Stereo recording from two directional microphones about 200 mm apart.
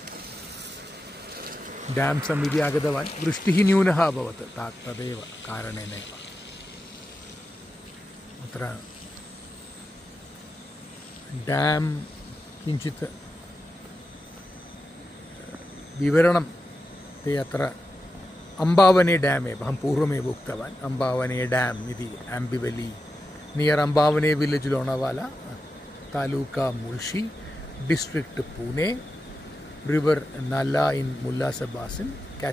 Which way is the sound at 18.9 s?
15° left (ahead or behind).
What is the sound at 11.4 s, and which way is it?
Speech, 15° left (ahead or behind).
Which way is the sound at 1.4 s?
45° right (ahead or behind).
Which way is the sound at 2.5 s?
10° left (ahead or behind).